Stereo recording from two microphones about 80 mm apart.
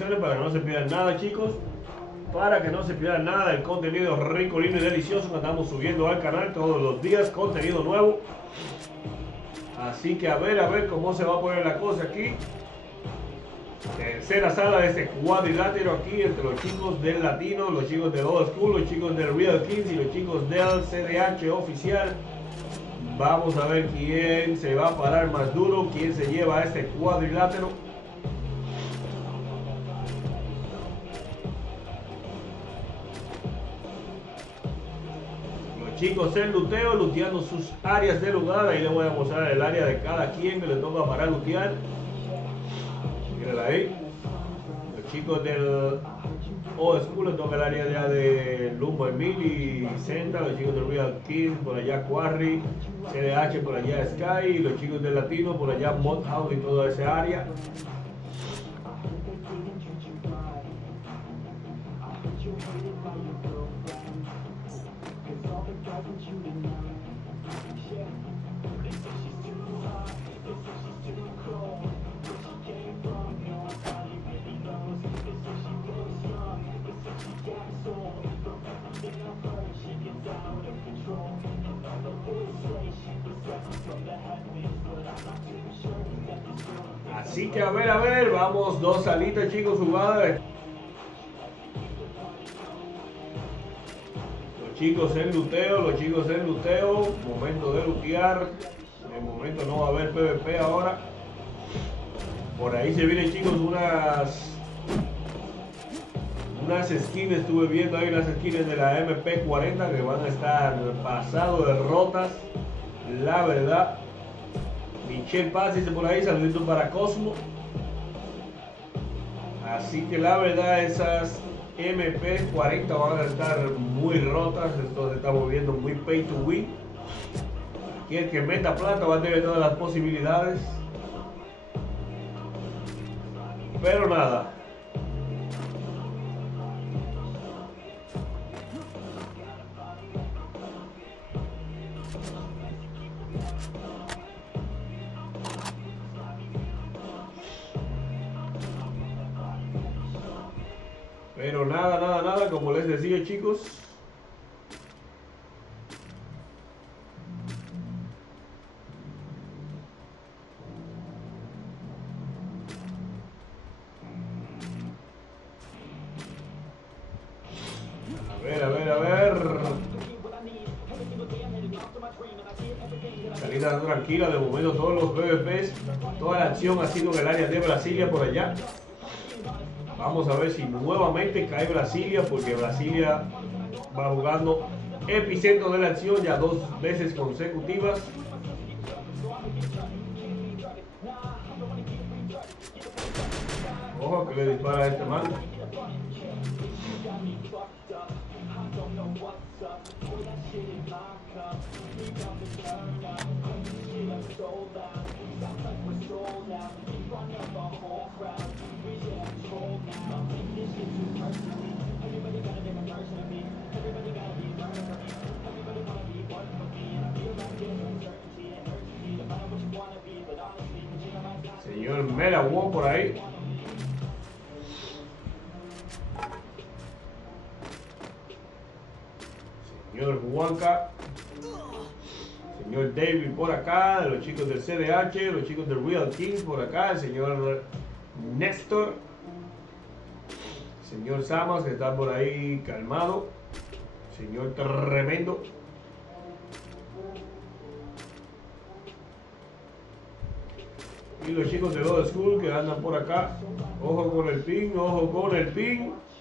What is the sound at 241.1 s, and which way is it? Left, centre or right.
A man's voice, centre.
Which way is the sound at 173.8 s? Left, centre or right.
Centre.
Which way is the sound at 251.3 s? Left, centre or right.
Centre.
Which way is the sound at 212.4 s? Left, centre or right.
Left.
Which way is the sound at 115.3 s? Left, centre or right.
Centre.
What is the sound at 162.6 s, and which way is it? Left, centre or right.
Vehicle, centre.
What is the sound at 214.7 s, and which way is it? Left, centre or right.
Music, centre.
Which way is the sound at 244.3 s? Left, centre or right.
Centre.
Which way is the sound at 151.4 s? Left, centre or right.
Centre.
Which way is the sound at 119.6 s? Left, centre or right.
Centre.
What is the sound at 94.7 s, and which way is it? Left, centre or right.
A man's voice, centre.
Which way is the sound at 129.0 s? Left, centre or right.
Centre.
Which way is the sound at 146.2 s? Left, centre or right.
Centre.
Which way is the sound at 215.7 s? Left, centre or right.
Left.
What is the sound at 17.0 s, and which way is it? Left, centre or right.
A man's voice, centre.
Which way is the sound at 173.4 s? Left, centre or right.
Centre.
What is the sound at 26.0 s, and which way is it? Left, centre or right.
Speech, centre.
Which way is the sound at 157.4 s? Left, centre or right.
Centre.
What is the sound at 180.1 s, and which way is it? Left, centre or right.
A man's voice, centre.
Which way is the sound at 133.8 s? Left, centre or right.
Centre.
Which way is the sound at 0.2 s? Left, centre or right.
Centre.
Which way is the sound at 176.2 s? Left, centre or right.
Centre.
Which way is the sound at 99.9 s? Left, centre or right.
Centre.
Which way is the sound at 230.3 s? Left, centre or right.
Centre.